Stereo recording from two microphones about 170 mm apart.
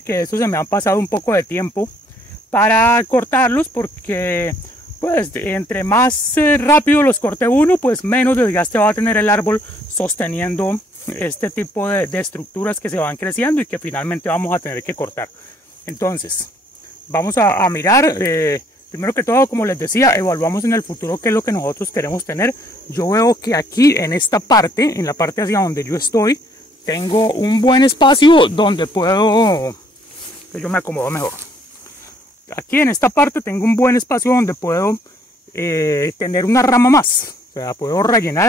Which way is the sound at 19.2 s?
15° left (ahead or behind).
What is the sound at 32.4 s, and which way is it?
Speech, 15° left (ahead or behind).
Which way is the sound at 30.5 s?
5° left (ahead or behind).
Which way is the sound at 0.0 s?
15° left (ahead or behind).